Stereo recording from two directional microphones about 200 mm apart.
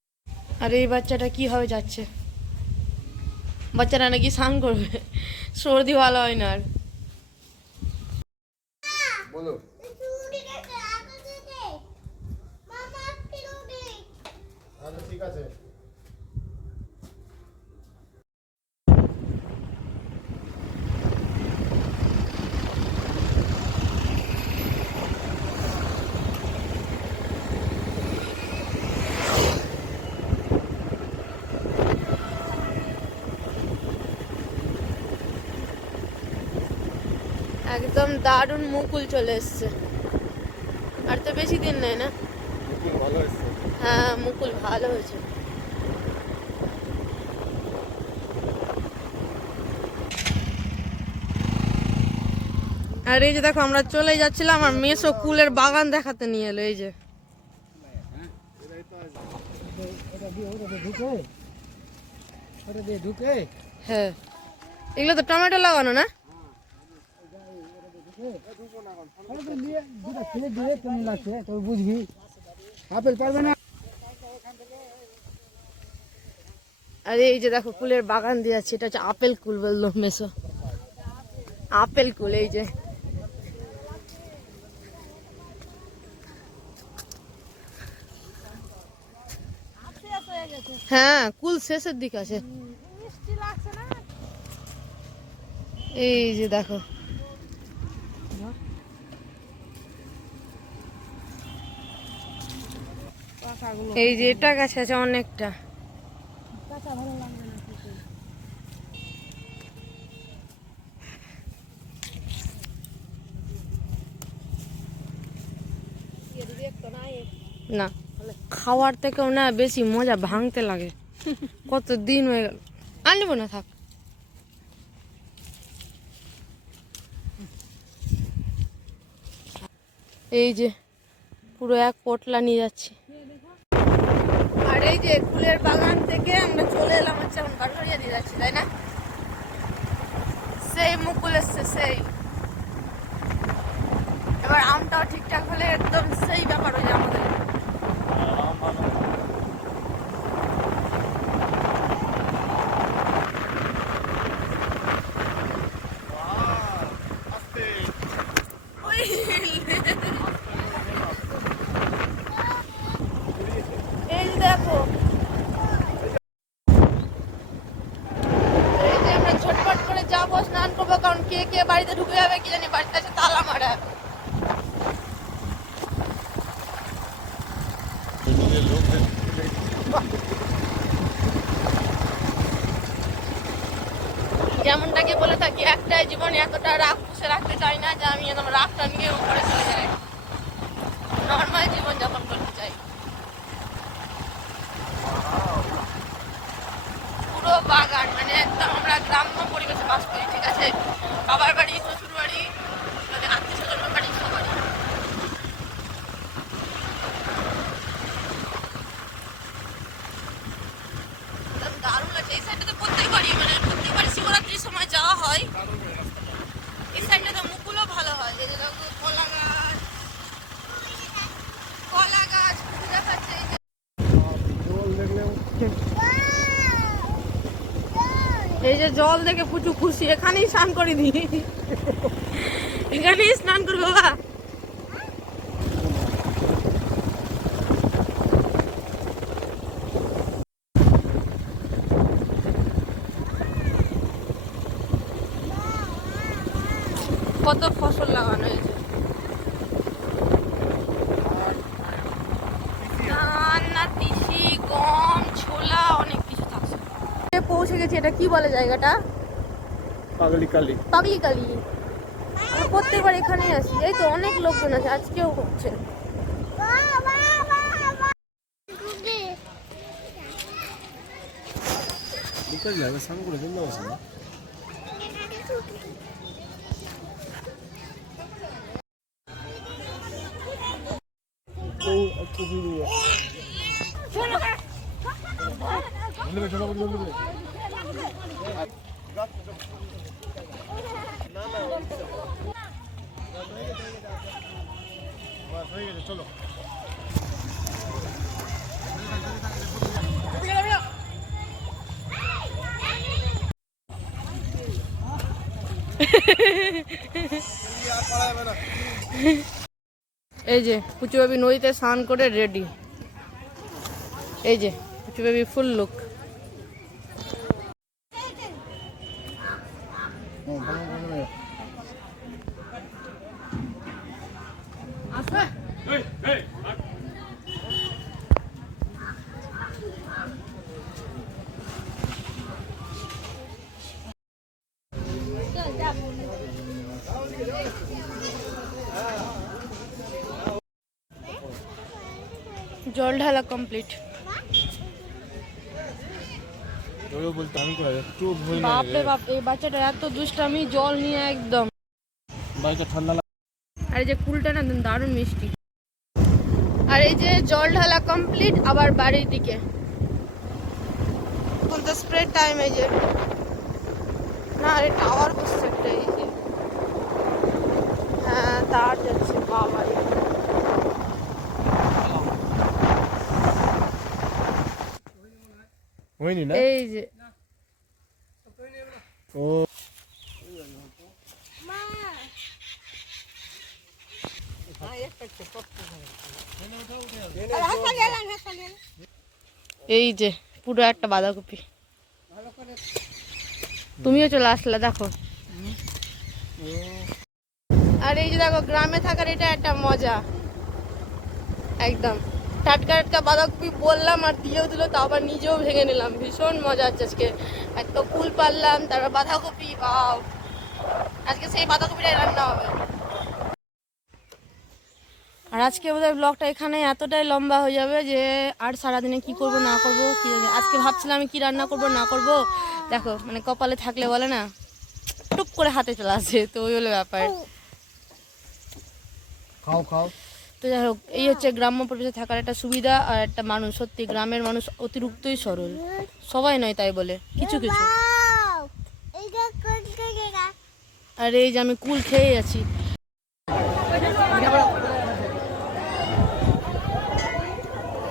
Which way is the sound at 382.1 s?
65° left (ahead or behind).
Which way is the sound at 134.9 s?
10° left (ahead or behind).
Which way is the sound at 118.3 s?
10° left (ahead or behind).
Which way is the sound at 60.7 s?
30° right (ahead or behind).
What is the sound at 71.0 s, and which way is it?
Speech, 30° right (ahead or behind).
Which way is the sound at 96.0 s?
Centre (ahead or behind).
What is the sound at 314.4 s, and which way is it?
Speech, 5° left (ahead or behind).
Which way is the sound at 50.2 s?
40° right (ahead or behind).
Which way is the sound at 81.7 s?
10° left (ahead or behind).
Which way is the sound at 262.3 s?
30° left (ahead or behind).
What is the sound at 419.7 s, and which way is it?
Speech, 25° left (ahead or behind).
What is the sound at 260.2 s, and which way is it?
Speech, 70° left (ahead or behind).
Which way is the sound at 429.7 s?
45° left (ahead or behind).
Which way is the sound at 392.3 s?
30° right (ahead or behind).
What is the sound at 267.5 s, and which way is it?
Vehicle, 15° left (ahead or behind).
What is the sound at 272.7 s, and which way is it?
Speech, 55° left (ahead or behind).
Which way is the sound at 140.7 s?
Centre (ahead or behind).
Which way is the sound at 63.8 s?
Centre (ahead or behind).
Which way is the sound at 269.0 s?
25° right (ahead or behind).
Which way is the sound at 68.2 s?
25° right (ahead or behind).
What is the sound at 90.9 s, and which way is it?
Speech, centre (ahead or behind).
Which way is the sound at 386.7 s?
45° left (ahead or behind).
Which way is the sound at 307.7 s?
10° left (ahead or behind).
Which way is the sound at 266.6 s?
25° left (ahead or behind).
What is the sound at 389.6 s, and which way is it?
Speech, centre (ahead or behind).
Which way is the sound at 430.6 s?
Centre (ahead or behind).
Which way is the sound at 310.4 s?
15° left (ahead or behind).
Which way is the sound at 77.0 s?
Centre (ahead or behind).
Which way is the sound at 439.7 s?
25° left (ahead or behind).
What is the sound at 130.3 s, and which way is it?
A woman's voice, 5° right (ahead or behind).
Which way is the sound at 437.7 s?
15° left (ahead or behind).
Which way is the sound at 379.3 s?
55° right (ahead or behind).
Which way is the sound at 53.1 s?
10° left (ahead or behind).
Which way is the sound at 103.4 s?
50° left (ahead or behind).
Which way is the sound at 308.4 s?
10° left (ahead or behind).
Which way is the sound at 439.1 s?
25° left (ahead or behind).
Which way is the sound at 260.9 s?
5° left (ahead or behind).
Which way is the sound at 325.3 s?
75° left (ahead or behind).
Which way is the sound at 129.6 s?
5° right (ahead or behind).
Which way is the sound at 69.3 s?
45° right (ahead or behind).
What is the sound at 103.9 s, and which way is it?
Speech, 5° left (ahead or behind).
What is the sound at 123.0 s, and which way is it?
A woman's voice, centre (ahead or behind).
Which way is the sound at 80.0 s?
25° left (ahead or behind).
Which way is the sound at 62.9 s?
60° left (ahead or behind).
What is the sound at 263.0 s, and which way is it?
Speech, 5° left (ahead or behind).